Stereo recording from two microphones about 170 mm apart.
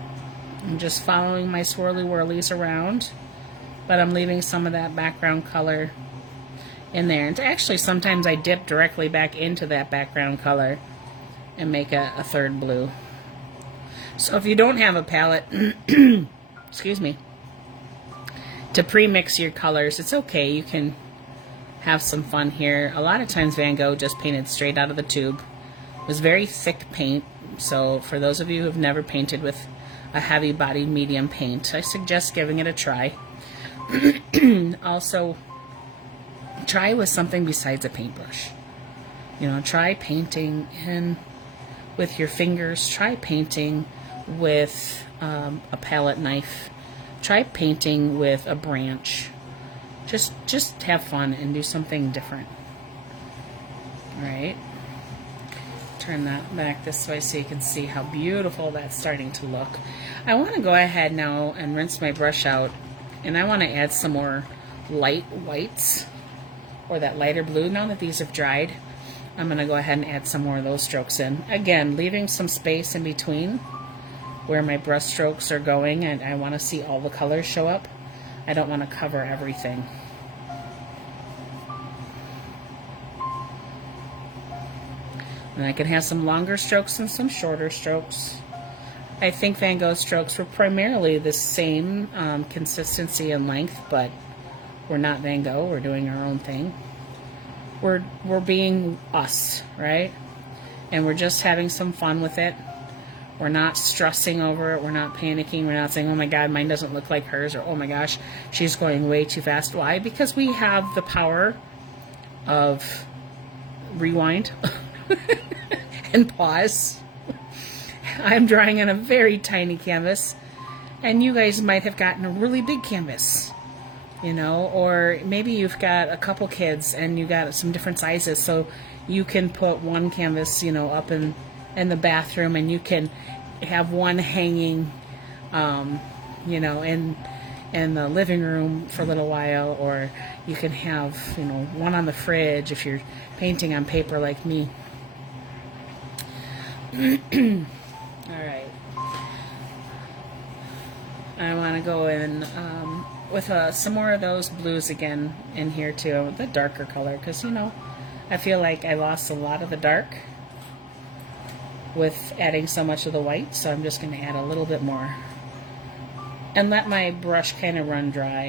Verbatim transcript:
I'm just following my swirly whirlies around, but I'm leaving some of that background color in there. And actually sometimes I dip directly back into that background color and make a, a third blue. So if you don't have a palette, excuse me, to pre-mix your colors, it's okay. You can have some fun here. A lot of times Van Gogh just painted straight out of the tube. It was very thick paint, so for those of you who have never painted with a heavy-bodied medium paint, I suggest giving it a try. Also, try with something besides a paintbrush. You know, try painting in with your fingers. Try painting with um, a palette knife. Try painting with a branch. Just, just have fun and do something different. All right. Turn that back this way so you can see how beautiful that's starting to look. I want to go ahead now and rinse my brush out, and I want to add some more light whites or that lighter blue. Now that these have dried, I'm going to go ahead and add some more of those strokes in. Again, leaving some space in between where my brush strokes are going, and I want to see all the colors show up. I don't want to cover everything. And I can have some longer strokes and some shorter strokes. I think Van Gogh strokes were primarily the same um, consistency and length, but we're not Van Gogh. We're doing our own thing. We're, we're being us, right? And we're just having some fun with it. We're not stressing over it. We're not panicking. We're not saying, oh my God, mine doesn't look like hers, or oh my gosh, she's going way too fast. Why? Because we have the power of rewind and pause. I'm drawing on a very tiny canvas, and you guys might have gotten a really big canvas, you know, or maybe you've got a couple kids and you got some different sizes, so you can put one canvas, you know, up in in the bathroom, and you can have one hanging, um, you know, in in the living room for a little while, or you can have, you know, one on the fridge if you're painting on paper like me. All right. I want to go in um, with uh, some more of those blues again in here too, the darker color, because, you know, I feel like I lost a lot of the dark with adding so much of the white, so I'm just going to add a little bit more and let my brush kind of run dry.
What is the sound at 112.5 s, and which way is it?
Speech, 70° right (ahead or behind).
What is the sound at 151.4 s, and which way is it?
Speech, 80° right.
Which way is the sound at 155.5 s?
65° right (ahead or behind).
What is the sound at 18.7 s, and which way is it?
Speech, 70° right (ahead or behind).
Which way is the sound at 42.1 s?
65° right (ahead or behind).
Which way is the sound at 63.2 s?
70° right (ahead or behind).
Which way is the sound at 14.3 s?
75° right (ahead or behind).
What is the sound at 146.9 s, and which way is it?
Speech, 70° right (ahead or behind).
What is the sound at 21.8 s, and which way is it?
Speech, 70° right (ahead or behind).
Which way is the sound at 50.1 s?
65° right (ahead or behind).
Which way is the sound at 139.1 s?
70° right (ahead or behind).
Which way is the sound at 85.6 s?
70° right (ahead or behind).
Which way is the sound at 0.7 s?
60° right (ahead or behind).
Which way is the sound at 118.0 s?
65° right (ahead or behind).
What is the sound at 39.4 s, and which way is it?
Speech, 70° right (ahead or behind).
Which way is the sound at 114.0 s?
70° right (ahead or behind).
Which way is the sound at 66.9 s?
60° right (ahead or behind).